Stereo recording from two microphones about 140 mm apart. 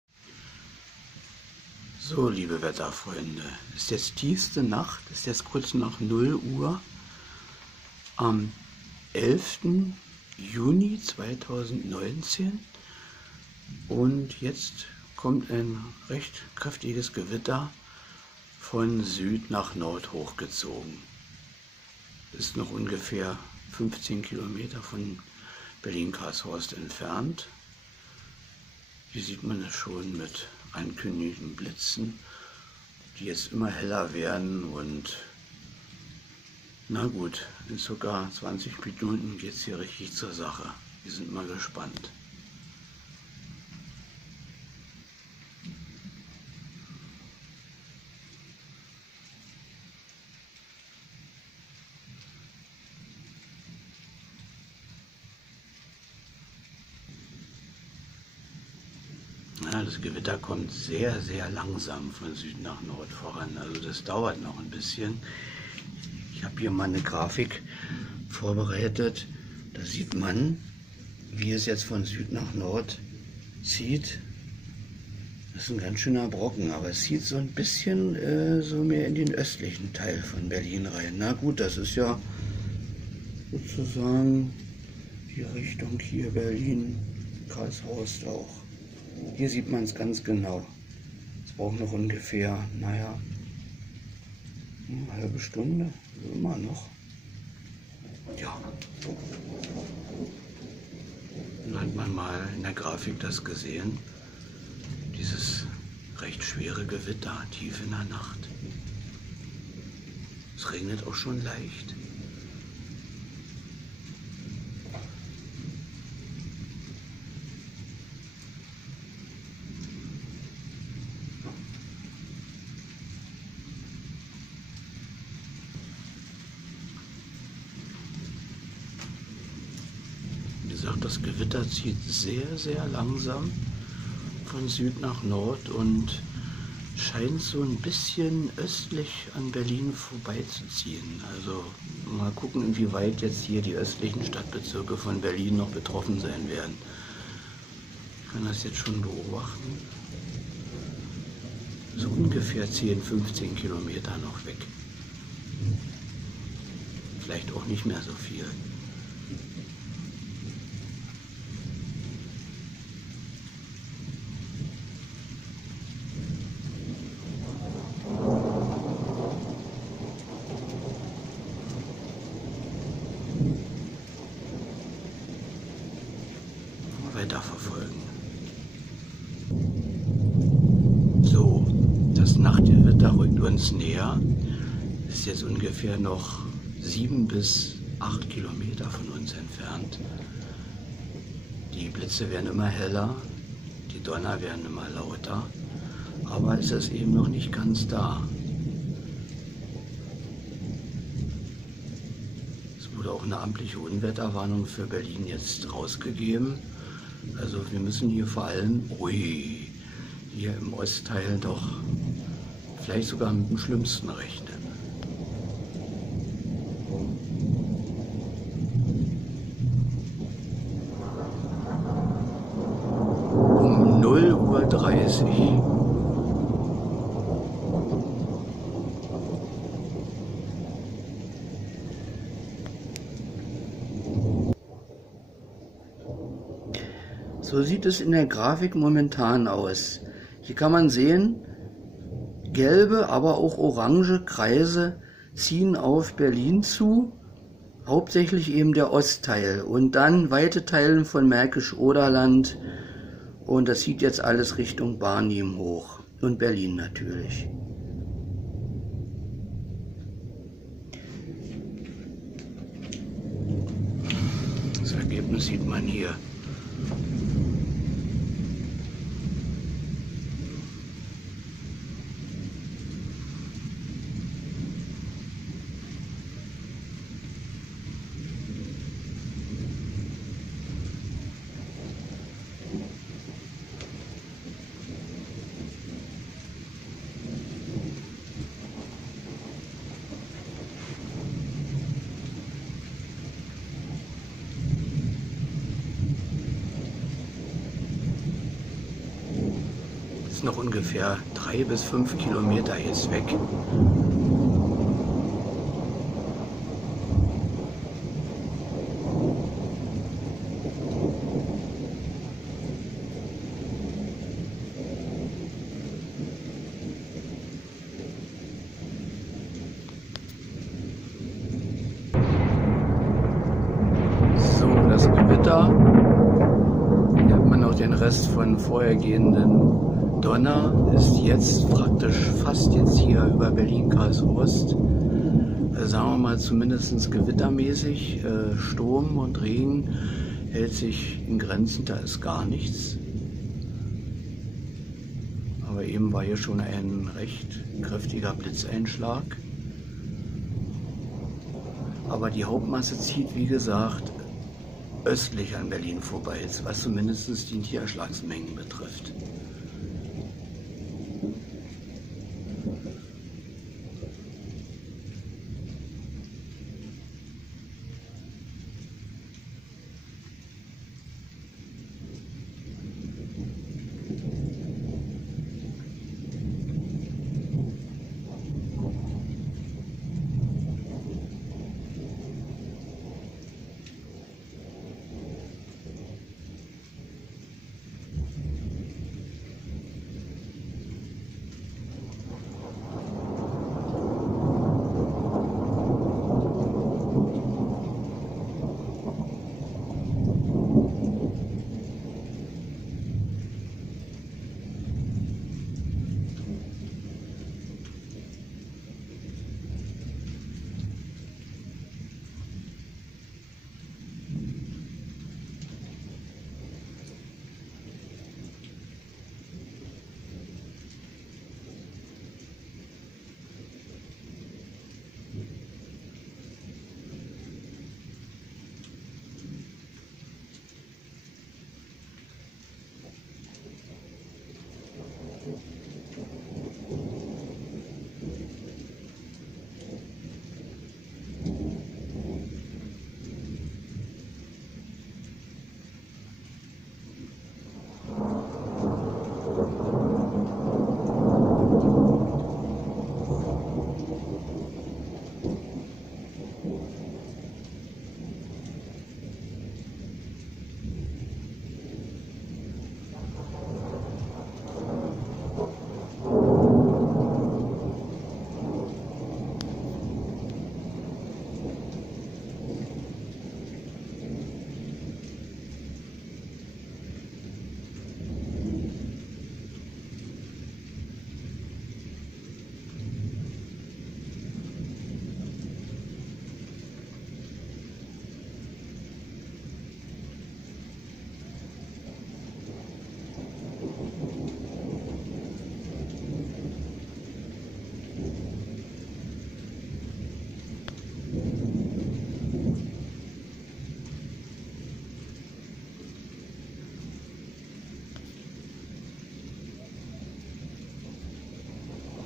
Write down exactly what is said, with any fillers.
So, liebe Wetterfreunde, es ist jetzt tiefste Nacht, es ist jetzt kurz nach null Uhr am elften Juni zweitausendneunzehn und jetzt kommt ein recht kräftiges Gewitter von Süd nach Nord hochgezogen. Ist noch ungefähr fünfzehn Kilometer von Berlin-Karlshorst entfernt. Hier sieht man es schon mit ankündigenden Blitzen, die jetzt immer heller werden und na gut, in ca. zwanzig Minuten geht es hier richtig zur Sache. Wir sind mal gespannt. Ja, das Gewitter kommt sehr, sehr langsam von Süd nach Nord voran. Also das dauert noch ein bisschen. Ich habe hier mal eine Grafik vorbereitet. Da sieht man, wie es jetzt von Süd nach Nord zieht. Das ist ein ganz schöner Brocken, aber es zieht so ein bisschen äh, so mehr in den östlichen Teil von Berlin rein. Na gut, das ist ja sozusagen die Richtung hier Berlin, Karlshorst auch. Hier sieht man es ganz genau. Es braucht noch ungefähr, naja, eine halbe Stunde, also immer noch. Ja. Dann hat man mal in der Grafik das gesehen. Dieses recht schwere Gewitter, tief in der Nacht. Es regnet auch schon leicht. Wie gesagt, das Gewitter zieht sehr, sehr langsam von Süd nach Nord und scheint so ein bisschen östlich an Berlin vorbeizuziehen. Also mal gucken, inwieweit jetzt hier die östlichen Stadtbezirke von Berlin noch betroffen sein werden. Ich kann das jetzt schon beobachten. So ungefähr zehn, fünfzehn Kilometer noch weg. Vielleicht auch nicht mehr so viel. Weiterverfolgen. So, das Nachtgewitter rückt uns näher. Ist jetzt ungefähr noch sieben bis acht Kilometer von uns entfernt. Die Blitze werden immer heller, die Donner werden immer lauter, aber es ist eben noch nicht ganz da. Es wurde auch eine amtliche Unwetterwarnung für Berlin jetzt rausgegeben. Also wir müssen hier vor allem, ui, hier im Ostteil doch vielleicht sogar mit dem Schlimmsten rechnen. Um null Uhr dreißig. So sieht es in der Grafik momentan aus. Hier kann man sehen, gelbe, aber auch orange Kreise ziehen auf Berlin zu, hauptsächlich eben der Ostteil und dann weite Teile von Märkisch-Oderland und das zieht jetzt alles Richtung Barnim hoch und Berlin natürlich. Das Ergebnis sieht man hier. Noch ungefähr drei bis fünf Kilometer jetzt weg. So, das Gewitter. Hier hat man noch den Rest von vorhergehenden Donner ist jetzt praktisch fast jetzt hier über Berlin-Karlsost, äh, sagen wir mal zumindest gewittermäßig, äh, Sturm und Regen hält sich in Grenzen, da ist gar nichts. Aber eben war hier schon ein recht kräftiger Blitzeinschlag. Aber die Hauptmasse zieht, wie gesagt, östlich an Berlin vorbei, was zumindest die Niederschlagsmengen betrifft.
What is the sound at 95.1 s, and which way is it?
Speech, 15° right (ahead or behind).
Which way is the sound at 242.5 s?
20° right (ahead or behind).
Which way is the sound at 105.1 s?
5° right (ahead or behind).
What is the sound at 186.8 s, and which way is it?
Speech, 5° right (ahead or behind).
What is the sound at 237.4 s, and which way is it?
Speech, 20° right (ahead or behind).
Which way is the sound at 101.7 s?
5° right (ahead or behind).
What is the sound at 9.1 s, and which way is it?
Speech, 5° right (ahead or behind).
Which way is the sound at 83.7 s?
15° right (ahead or behind).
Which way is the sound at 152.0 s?
15° right (ahead or behind).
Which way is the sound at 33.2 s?
5° right (ahead or behind).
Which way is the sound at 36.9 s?
5° right (ahead or behind).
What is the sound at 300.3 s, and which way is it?
Speech, 10° right (ahead or behind).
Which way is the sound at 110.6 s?
5° right (ahead or behind).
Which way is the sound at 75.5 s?
15° right (ahead or behind).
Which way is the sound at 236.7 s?
15° right (ahead or behind).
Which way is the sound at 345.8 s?
10° right (ahead or behind).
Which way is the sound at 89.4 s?
15° right (ahead or behind).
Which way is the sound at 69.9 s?
5° right (ahead or behind).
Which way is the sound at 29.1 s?
5° right (ahead or behind).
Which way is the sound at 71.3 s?
10° right (ahead or behind).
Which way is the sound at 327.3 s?
10° right (ahead or behind).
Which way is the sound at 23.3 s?
10° right (ahead or behind).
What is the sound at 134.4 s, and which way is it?
Speech, 5° right (ahead or behind).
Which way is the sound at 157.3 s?
5° right (ahead or behind).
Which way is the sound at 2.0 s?
5° right (ahead or behind).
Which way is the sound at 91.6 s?
20° right (ahead or behind).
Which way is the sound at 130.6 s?
5° right (ahead or behind).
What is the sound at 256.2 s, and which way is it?
Speech, 20° right (ahead or behind).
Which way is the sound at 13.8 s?
10° right (ahead or behind).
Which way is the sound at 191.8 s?
10° right (ahead or behind).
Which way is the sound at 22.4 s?
10° right (ahead or behind).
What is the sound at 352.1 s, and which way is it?
Speech, 10° right (ahead or behind).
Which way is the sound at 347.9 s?
20° right (ahead or behind).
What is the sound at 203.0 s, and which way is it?
Speech, 5° right (ahead or behind).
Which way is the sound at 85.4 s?
20° right (ahead or behind).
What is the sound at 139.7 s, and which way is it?
Speech, 10° right (ahead or behind).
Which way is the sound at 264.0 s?
10° right (ahead or behind).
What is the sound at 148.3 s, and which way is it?
Speech, 10° right (ahead or behind).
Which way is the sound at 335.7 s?
10° right (ahead or behind).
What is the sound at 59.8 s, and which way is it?
Speech, 10° right (ahead or behind).